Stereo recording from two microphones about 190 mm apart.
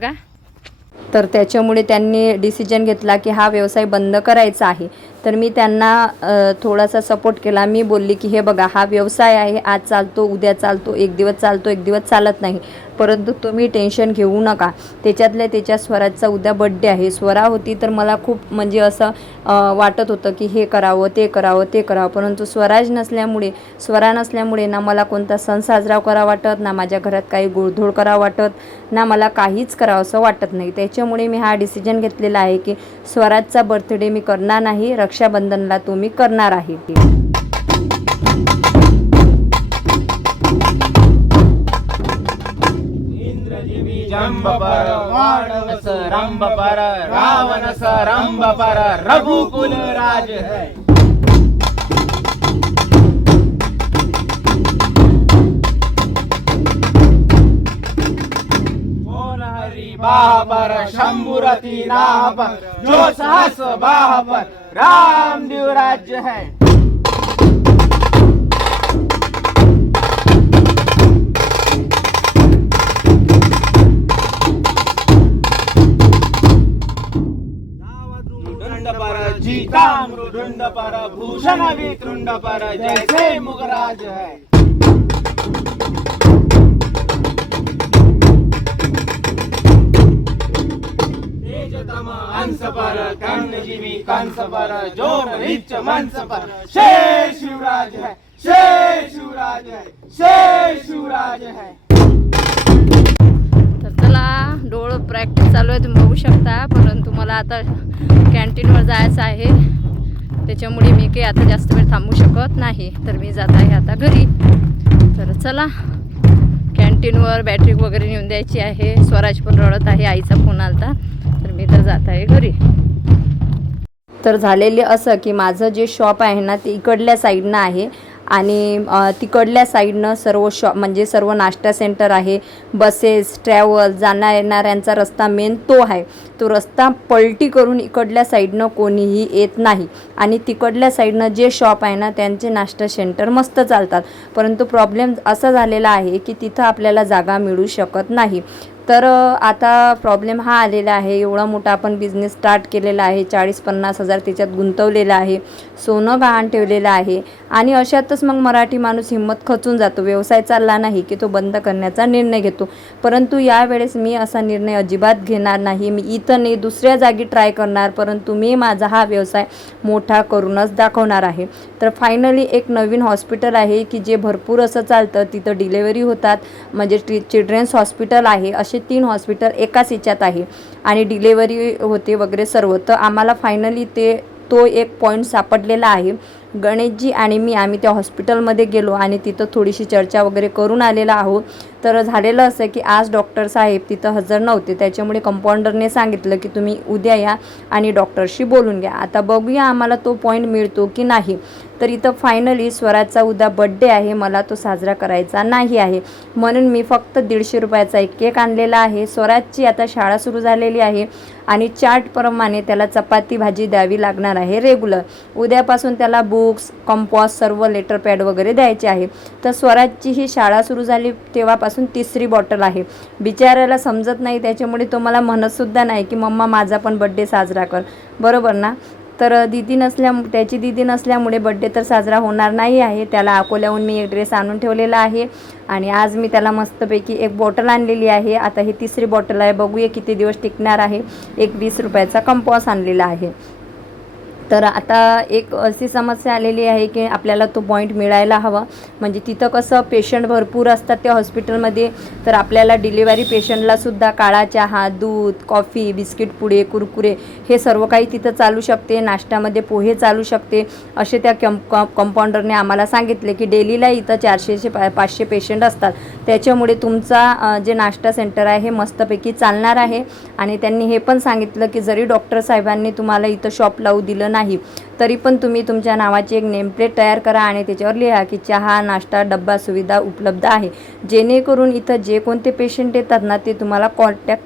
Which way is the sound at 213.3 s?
5° left (ahead or behind).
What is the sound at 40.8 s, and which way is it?
Music, 5° right (ahead or behind).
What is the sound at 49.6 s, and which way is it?
Speech, 30° right (ahead or behind).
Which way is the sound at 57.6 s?
40° right (ahead or behind).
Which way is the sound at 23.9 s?
5° left (ahead or behind).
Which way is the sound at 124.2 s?
5° left (ahead or behind).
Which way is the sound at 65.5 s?
10° left (ahead or behind).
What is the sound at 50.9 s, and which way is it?
Music, 30° right (ahead or behind).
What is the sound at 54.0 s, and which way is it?
Percussion, 35° right (ahead or behind).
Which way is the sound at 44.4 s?
Centre (ahead or behind).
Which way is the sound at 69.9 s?
10° left (ahead or behind).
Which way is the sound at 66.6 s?
30° right (ahead or behind).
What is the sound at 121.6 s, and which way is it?
Music, 5° right (ahead or behind).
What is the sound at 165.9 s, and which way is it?
A woman's voice, centre (ahead or behind).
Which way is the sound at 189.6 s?
Centre (ahead or behind).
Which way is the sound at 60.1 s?
Centre (ahead or behind).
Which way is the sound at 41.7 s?
15° left (ahead or behind).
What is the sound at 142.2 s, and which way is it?
A woman's voice, centre (ahead or behind).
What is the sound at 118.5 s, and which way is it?
A woman's voice, centre (ahead or behind).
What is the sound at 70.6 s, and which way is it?
Music, 10° right (ahead or behind).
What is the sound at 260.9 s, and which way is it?
A woman's voice, 5° left (ahead or behind).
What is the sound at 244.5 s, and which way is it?
A woman's voice, 5° left (ahead or behind).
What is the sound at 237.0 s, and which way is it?
A woman's voice, 5° left (ahead or behind).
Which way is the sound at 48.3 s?
Centre (ahead or behind).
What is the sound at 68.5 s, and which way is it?
Music, 5° right (ahead or behind).